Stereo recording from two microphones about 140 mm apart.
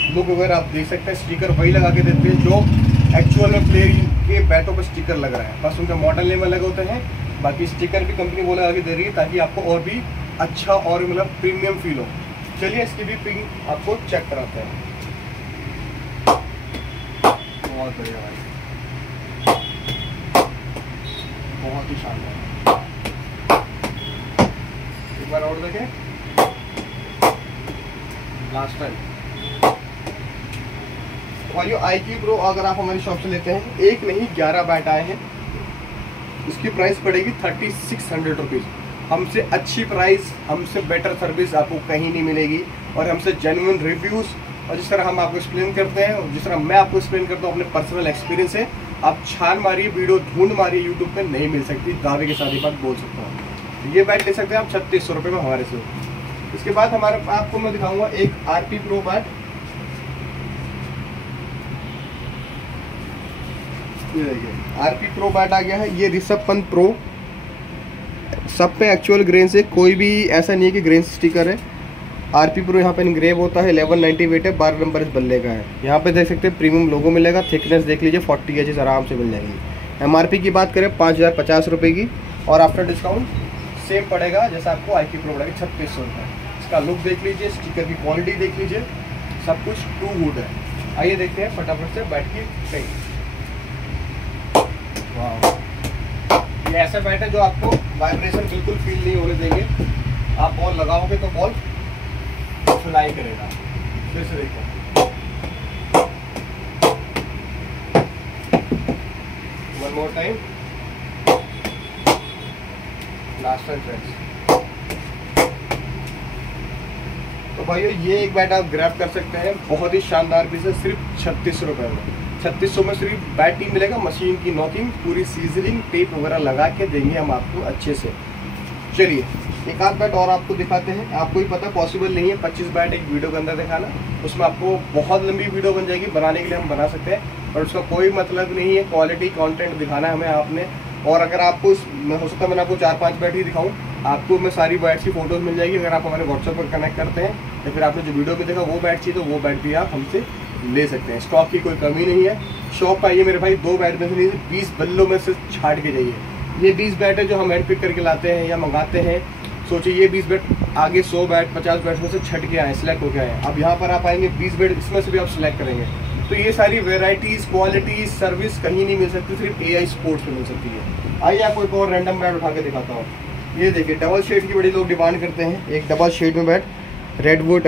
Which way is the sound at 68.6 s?
15° left (ahead or behind).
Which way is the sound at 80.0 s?
20° left (ahead or behind).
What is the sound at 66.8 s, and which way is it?
A man's voice, 10° left (ahead or behind).